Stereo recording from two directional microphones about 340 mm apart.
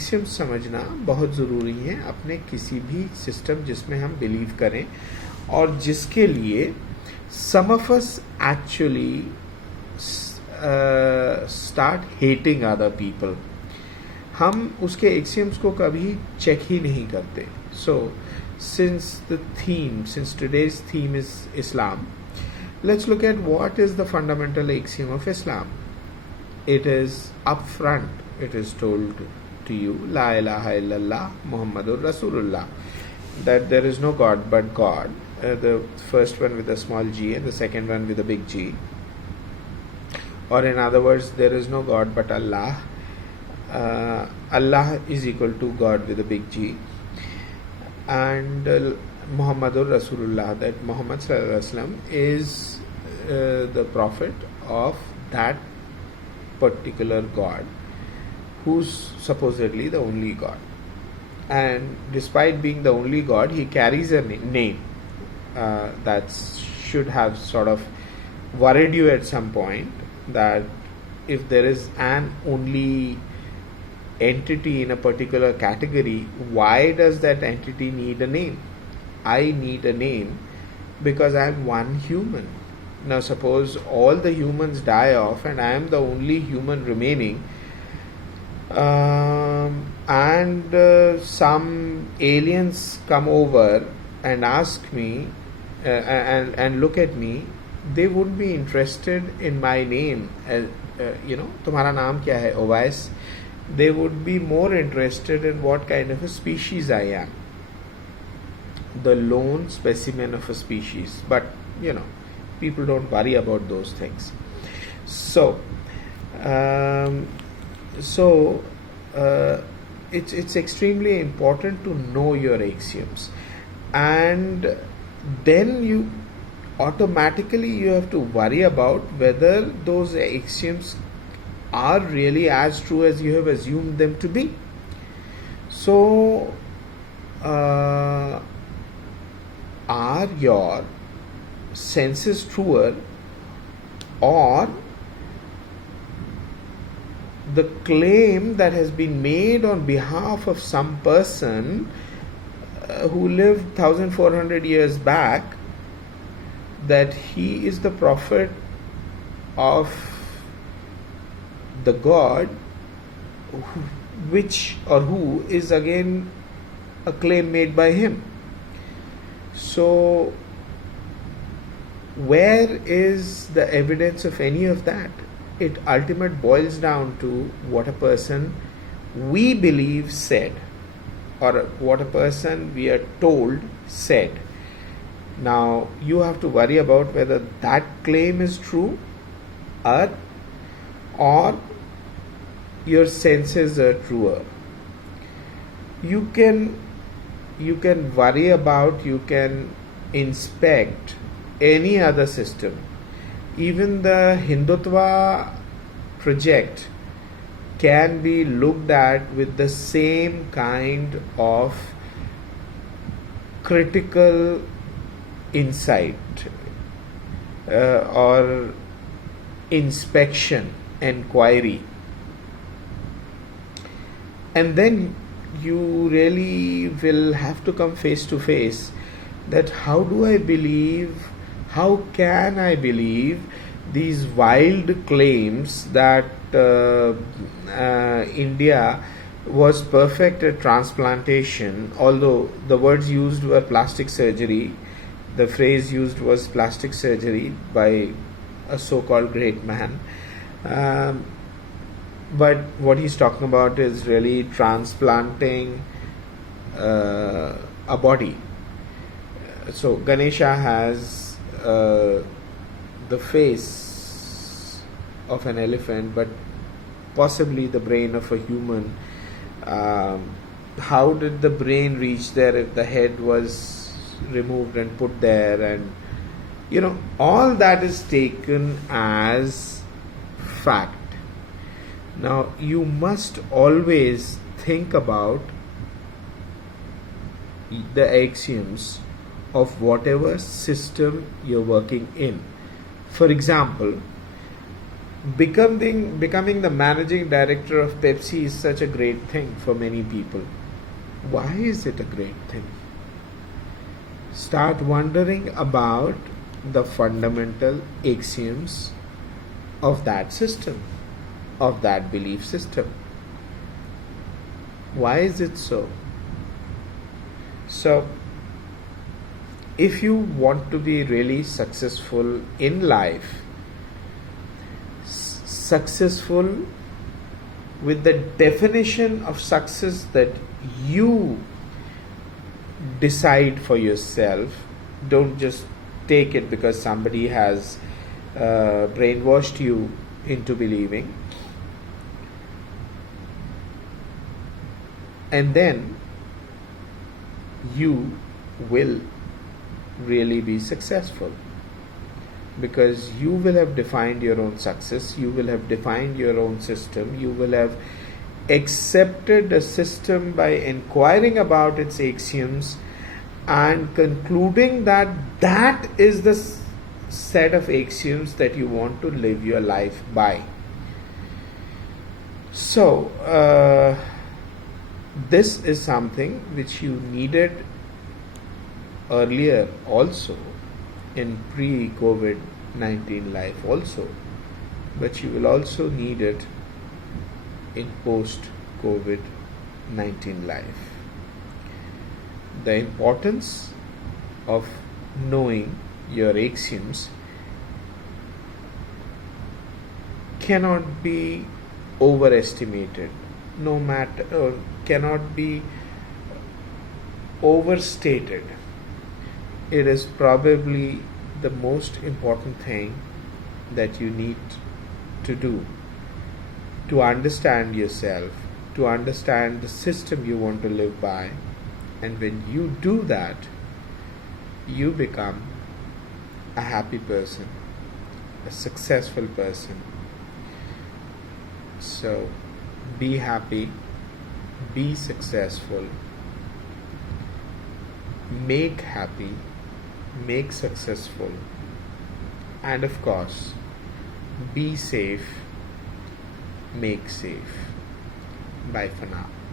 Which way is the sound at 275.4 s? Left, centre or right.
Left.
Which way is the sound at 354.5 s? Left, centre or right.
Left.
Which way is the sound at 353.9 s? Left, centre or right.
Centre.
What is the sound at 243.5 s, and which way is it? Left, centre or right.
Speech, centre.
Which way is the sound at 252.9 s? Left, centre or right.
Centre.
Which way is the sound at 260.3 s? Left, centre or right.
Centre.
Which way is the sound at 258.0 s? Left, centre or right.
Centre.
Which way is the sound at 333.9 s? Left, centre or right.
Left.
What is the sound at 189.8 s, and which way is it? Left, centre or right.
Speech, centre.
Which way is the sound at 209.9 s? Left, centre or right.
Left.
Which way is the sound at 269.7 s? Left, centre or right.
Centre.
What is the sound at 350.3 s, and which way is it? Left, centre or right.
Speech, left.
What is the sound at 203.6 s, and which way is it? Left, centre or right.
Mantra, centre.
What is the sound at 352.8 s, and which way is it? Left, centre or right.
Speech, left.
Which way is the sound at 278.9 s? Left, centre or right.
Centre.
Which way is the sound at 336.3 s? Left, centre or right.
Centre.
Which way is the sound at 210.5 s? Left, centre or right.
Centre.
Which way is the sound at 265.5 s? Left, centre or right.
Centre.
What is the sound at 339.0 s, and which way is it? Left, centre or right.
Speech, centre.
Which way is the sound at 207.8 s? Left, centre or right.
Centre.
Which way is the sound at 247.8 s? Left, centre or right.
Centre.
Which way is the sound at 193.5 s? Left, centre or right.
Centre.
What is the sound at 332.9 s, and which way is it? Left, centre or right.
Speech, centre.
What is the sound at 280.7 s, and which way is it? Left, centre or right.
Speech, centre.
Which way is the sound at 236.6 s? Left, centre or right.
Centre.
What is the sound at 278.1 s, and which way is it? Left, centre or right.
Speech, left.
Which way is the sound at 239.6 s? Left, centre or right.
Centre.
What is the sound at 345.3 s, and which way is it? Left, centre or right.
Speech, centre.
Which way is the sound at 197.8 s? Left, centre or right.
Centre.